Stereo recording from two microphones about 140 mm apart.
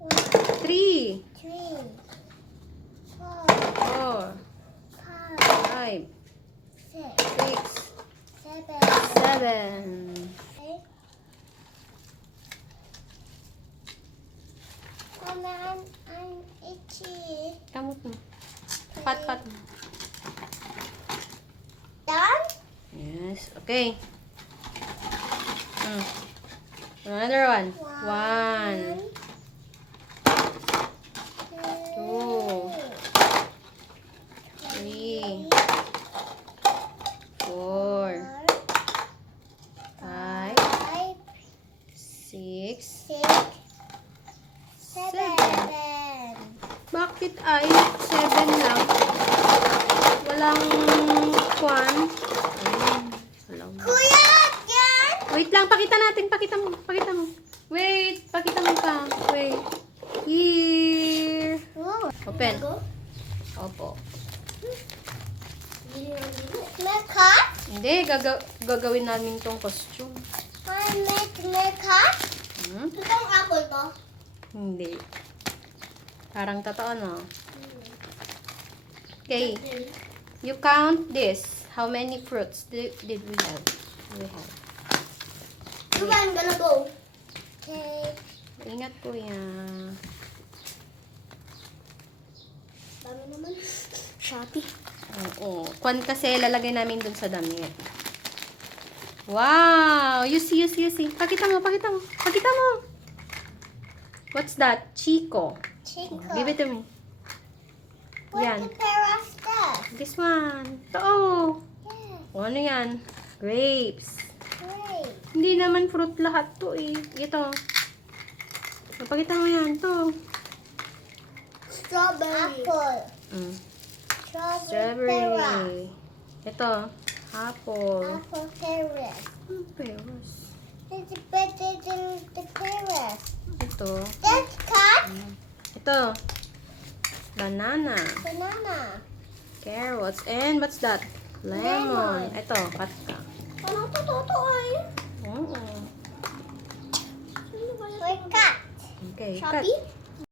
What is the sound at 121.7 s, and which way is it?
A child's voice, 30° left (ahead or behind).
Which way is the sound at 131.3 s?
30° right (ahead or behind).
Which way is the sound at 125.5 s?
20° left (ahead or behind).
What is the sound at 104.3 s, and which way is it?
A woman's voice, 10° left (ahead or behind).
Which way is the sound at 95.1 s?
15° right (ahead or behind).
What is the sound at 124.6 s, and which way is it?
Speech, 15° left (ahead or behind).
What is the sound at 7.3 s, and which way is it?
Dishes, 15° left (ahead or behind).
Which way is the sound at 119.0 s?
15° left (ahead or behind).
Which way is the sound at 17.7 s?
5° right (ahead or behind).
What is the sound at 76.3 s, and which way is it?
A woman's voice, centre (ahead or behind).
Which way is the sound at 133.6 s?
20° left (ahead or behind).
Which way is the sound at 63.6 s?
10° right (ahead or behind).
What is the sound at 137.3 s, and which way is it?
Speech, 20° left (ahead or behind).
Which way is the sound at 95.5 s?
Centre (ahead or behind).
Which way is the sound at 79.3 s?
Centre (ahead or behind).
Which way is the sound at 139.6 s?
20° left (ahead or behind).